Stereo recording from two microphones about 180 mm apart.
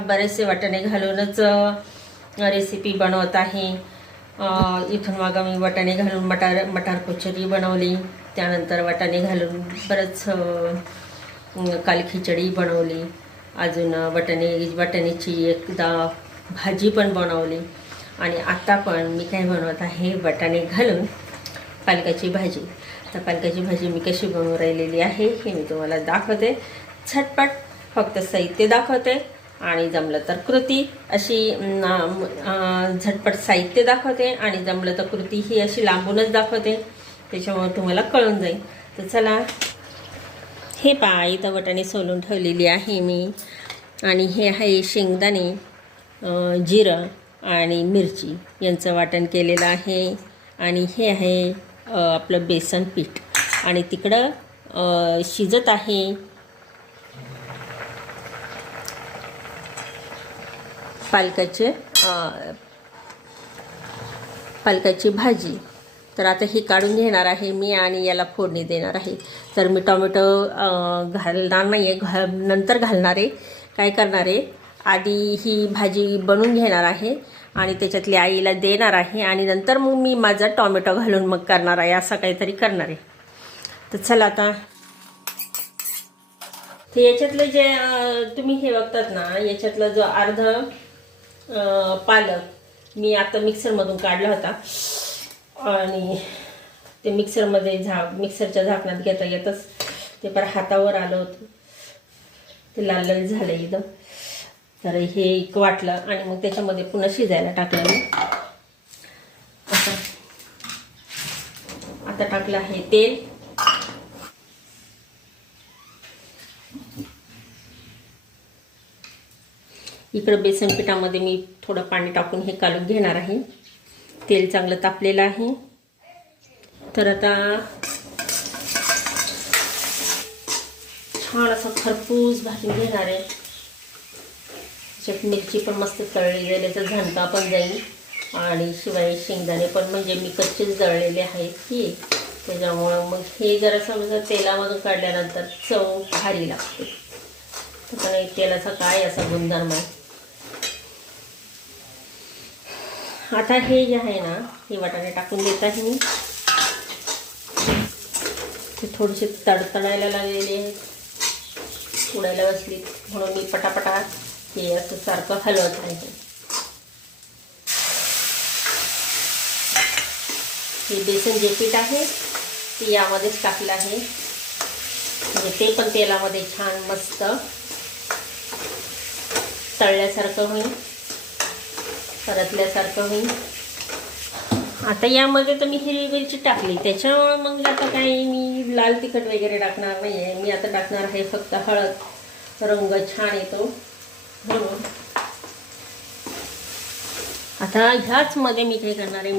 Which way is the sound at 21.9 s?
Centre (ahead or behind).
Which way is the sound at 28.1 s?
Centre (ahead or behind).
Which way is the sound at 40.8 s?
40° left (ahead or behind).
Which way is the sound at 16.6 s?
Centre (ahead or behind).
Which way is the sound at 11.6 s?
Centre (ahead or behind).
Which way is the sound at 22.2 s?
Centre (ahead or behind).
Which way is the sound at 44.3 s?
70° left (ahead or behind).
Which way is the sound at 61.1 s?
15° left (ahead or behind).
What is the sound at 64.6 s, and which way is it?
A woman's voice, 20° left (ahead or behind).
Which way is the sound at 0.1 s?
Centre (ahead or behind).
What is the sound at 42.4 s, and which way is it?
Speech, 55° left (ahead or behind).